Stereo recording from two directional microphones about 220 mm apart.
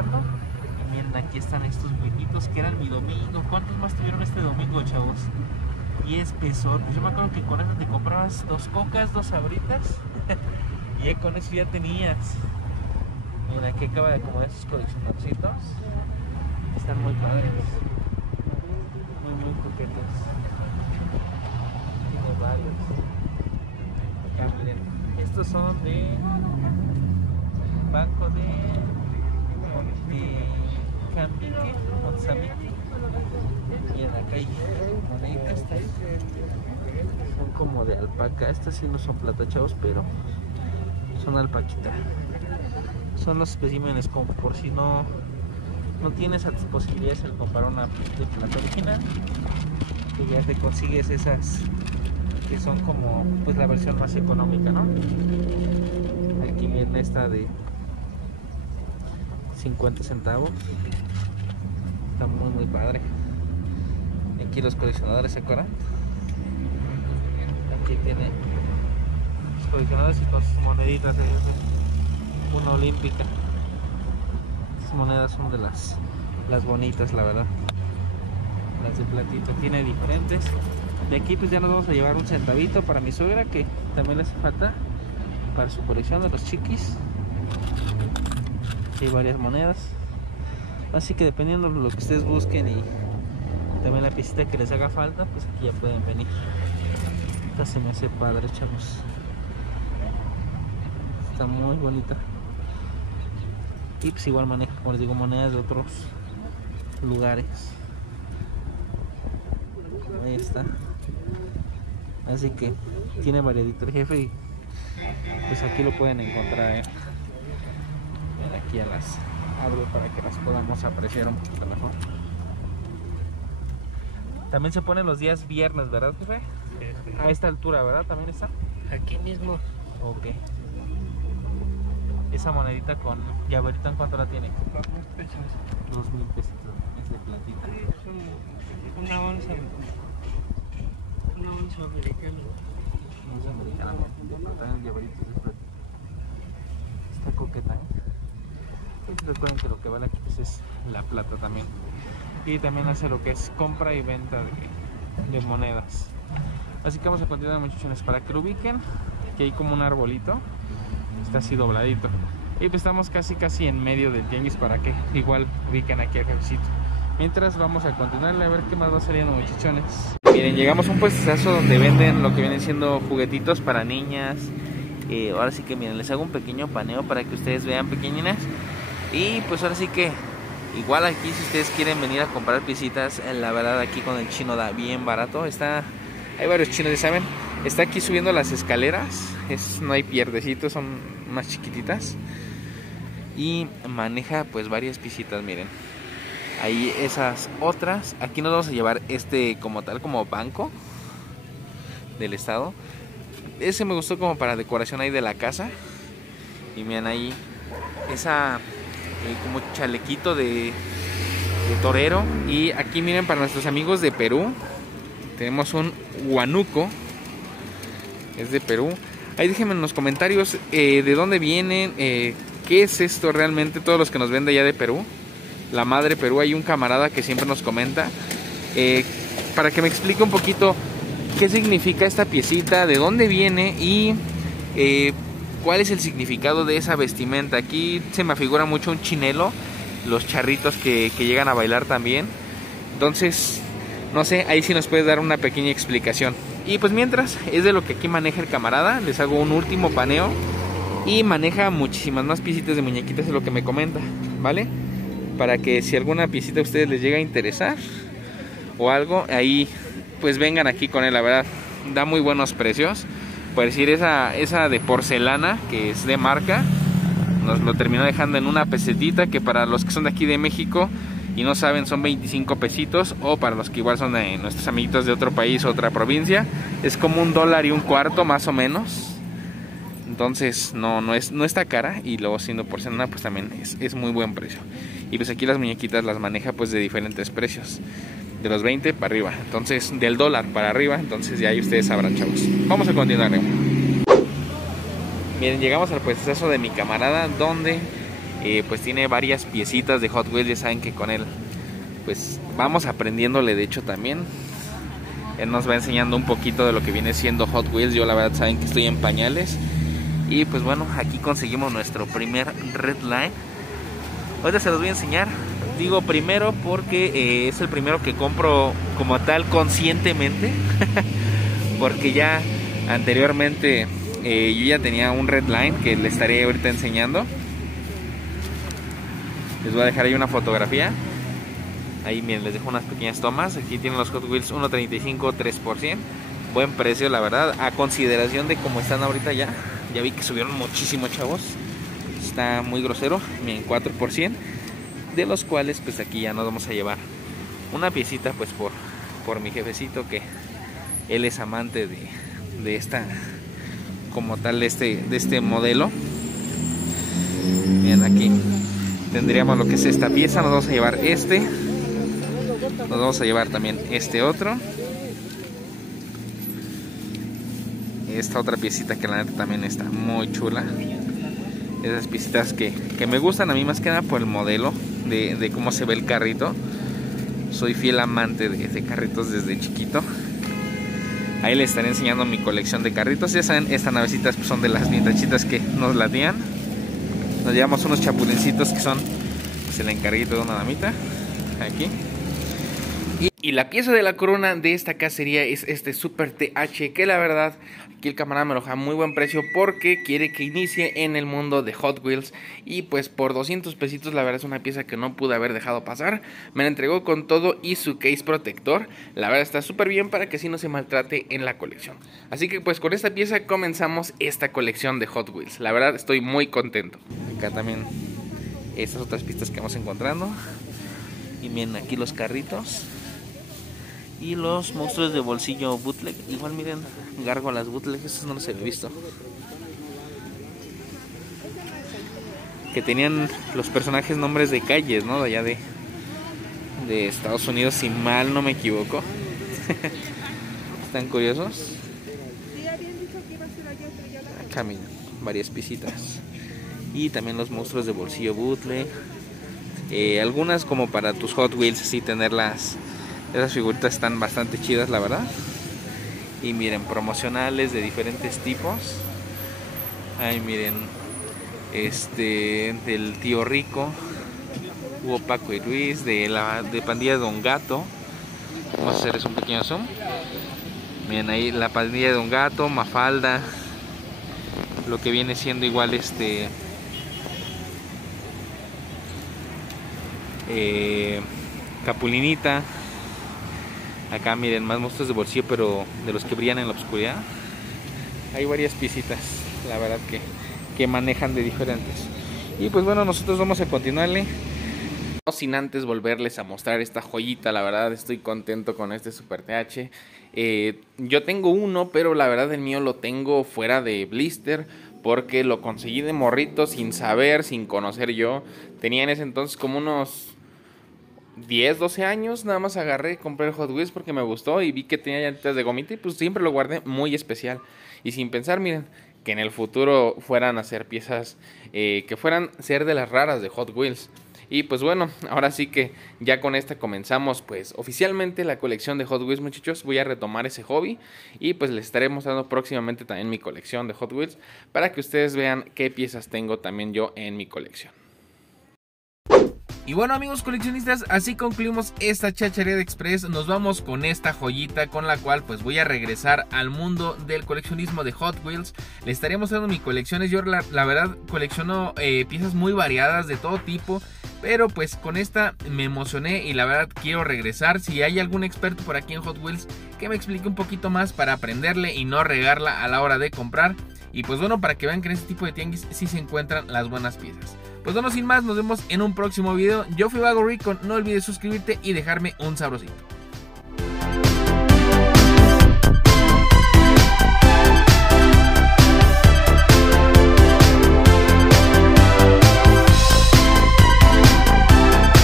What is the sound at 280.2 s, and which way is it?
Speech, centre (ahead or behind).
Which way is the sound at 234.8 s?
Centre (ahead or behind).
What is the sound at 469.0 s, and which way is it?
Speech, centre (ahead or behind).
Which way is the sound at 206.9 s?
Centre (ahead or behind).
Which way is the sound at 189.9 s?
5° right (ahead or behind).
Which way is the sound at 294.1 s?
Centre (ahead or behind).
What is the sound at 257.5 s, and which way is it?
Speech, centre (ahead or behind).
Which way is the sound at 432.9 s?
5° right (ahead or behind).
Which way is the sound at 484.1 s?
5° right (ahead or behind).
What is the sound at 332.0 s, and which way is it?
Speech, 5° right (ahead or behind).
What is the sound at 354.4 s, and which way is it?
Speech, centre (ahead or behind).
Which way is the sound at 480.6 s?
5° right (ahead or behind).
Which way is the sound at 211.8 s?
5° right (ahead or behind).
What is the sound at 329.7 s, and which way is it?
Speech, 15° right (ahead or behind).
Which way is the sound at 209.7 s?
Centre (ahead or behind).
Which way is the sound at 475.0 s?
Centre (ahead or behind).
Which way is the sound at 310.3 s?
10° right (ahead or behind).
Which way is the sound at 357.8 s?
5° right (ahead or behind).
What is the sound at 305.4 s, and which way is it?
Speech, 5° right (ahead or behind).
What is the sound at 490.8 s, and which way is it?
Speech, 5° left (ahead or behind).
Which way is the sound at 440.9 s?
15° right (ahead or behind).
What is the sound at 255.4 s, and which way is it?
Speech, 5° left (ahead or behind).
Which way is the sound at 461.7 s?
5° right (ahead or behind).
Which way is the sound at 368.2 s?
Centre (ahead or behind).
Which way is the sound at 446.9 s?
10° right (ahead or behind).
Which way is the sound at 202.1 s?
Centre (ahead or behind).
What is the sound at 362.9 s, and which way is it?
Speech, centre (ahead or behind).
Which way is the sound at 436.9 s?
20° right (ahead or behind).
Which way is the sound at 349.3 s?
5° right (ahead or behind).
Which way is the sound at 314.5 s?
10° right (ahead or behind).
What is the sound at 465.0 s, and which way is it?
Speech, 5° right (ahead or behind).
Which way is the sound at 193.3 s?
Centre (ahead or behind).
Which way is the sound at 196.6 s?
5° left (ahead or behind).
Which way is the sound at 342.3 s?
5° right (ahead or behind).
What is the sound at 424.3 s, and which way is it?
Speech, 5° right (ahead or behind).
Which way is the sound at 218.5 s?
Centre (ahead or behind).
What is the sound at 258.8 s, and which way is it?
Speech, centre (ahead or behind).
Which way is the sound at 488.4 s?
Centre (ahead or behind).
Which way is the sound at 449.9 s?
10° right (ahead or behind).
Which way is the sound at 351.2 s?
10° right (ahead or behind).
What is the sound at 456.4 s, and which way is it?
Speech, 5° right (ahead or behind).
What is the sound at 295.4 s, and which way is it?
Speech, 5° right (ahead or behind).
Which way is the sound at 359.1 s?
Centre (ahead or behind).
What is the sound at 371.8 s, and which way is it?
Speech, 10° right (ahead or behind).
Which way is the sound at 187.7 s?
Centre (ahead or behind).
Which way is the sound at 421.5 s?
Centre (ahead or behind).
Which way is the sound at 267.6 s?
5° right (ahead or behind).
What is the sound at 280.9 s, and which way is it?
Speech, centre (ahead or behind).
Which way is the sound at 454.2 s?
15° right (ahead or behind).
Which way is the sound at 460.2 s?
5° right (ahead or behind).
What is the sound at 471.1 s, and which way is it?
Speech, centre (ahead or behind).